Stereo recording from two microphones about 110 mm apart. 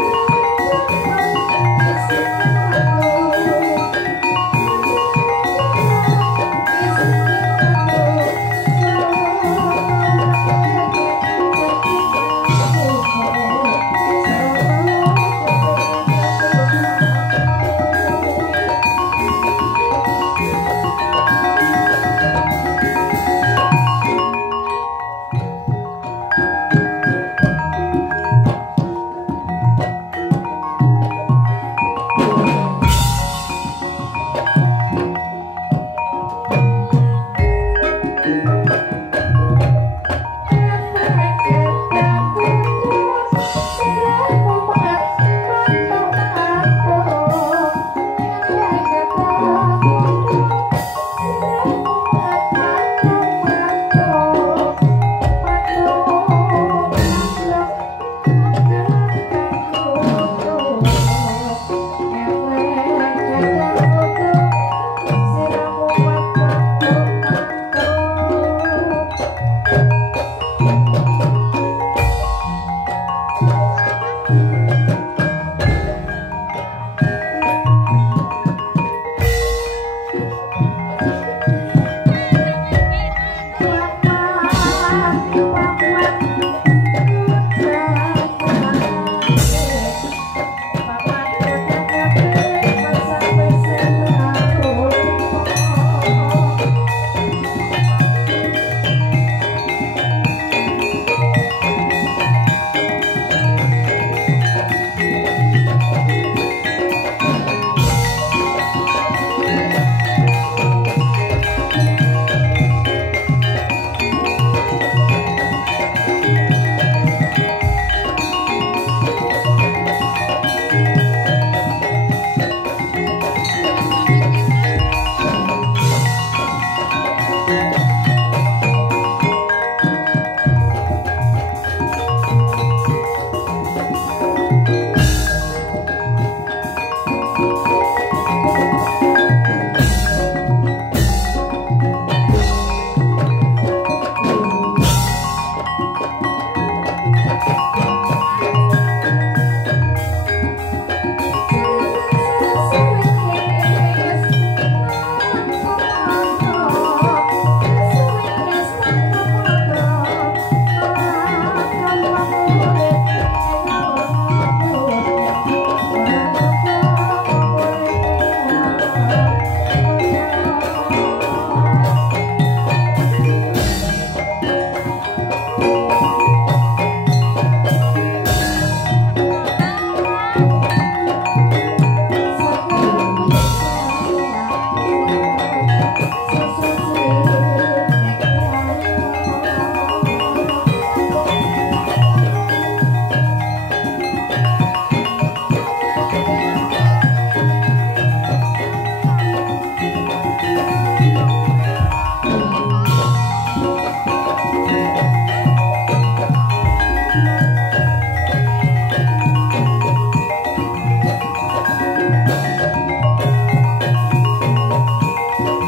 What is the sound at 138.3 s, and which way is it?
Music, 25° left (ahead or behind).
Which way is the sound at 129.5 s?
45° left (ahead or behind).